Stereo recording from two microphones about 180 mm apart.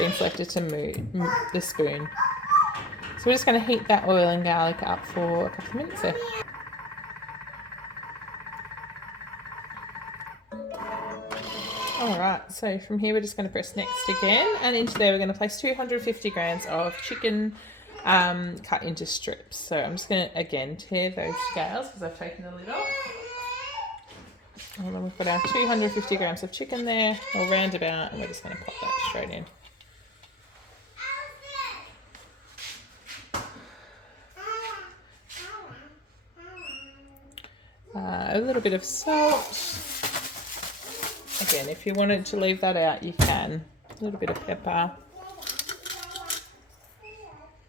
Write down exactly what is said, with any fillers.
Spoon selector to move the spoon. So we're just going to heat that oil and garlic up for a couple of minutes there. Alright, so from here we're just going to press next again, and into there we're going to place two hundred fifty grams of chicken um, cut into strips. So I'm just going to again tear those scales because I've taken the lid off. And then we've got our two hundred fifty grams of chicken there, or roundabout, and we're just going to pop that straight in. Uh, a little bit of salt. Again, if you wanted to leave that out, you can. A little bit of pepper.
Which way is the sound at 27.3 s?
35° left (ahead or behind).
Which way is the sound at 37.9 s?
25° left (ahead or behind).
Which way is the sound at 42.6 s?
15° left (ahead or behind).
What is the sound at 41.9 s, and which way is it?
Speech, 40° left (ahead or behind).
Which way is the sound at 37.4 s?
30° left (ahead or behind).